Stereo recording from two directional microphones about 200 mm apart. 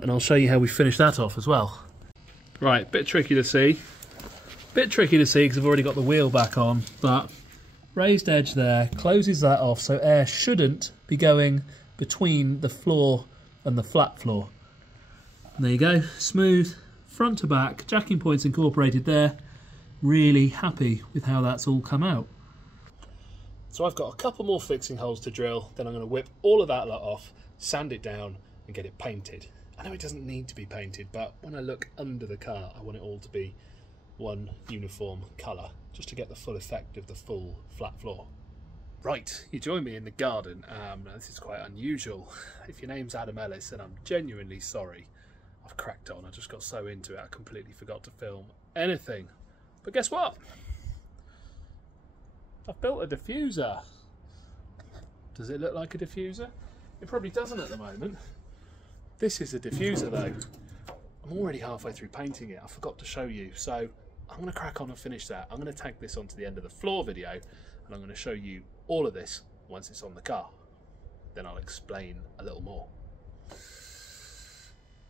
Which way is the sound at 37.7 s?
5° right (ahead or behind).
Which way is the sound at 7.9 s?
25° right (ahead or behind).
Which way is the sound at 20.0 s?
15° right (ahead or behind).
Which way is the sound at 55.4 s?
5° left (ahead or behind).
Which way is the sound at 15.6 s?
Centre (ahead or behind).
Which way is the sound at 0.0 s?
Centre (ahead or behind).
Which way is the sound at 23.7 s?
Centre (ahead or behind).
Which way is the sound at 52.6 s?
10° left (ahead or behind).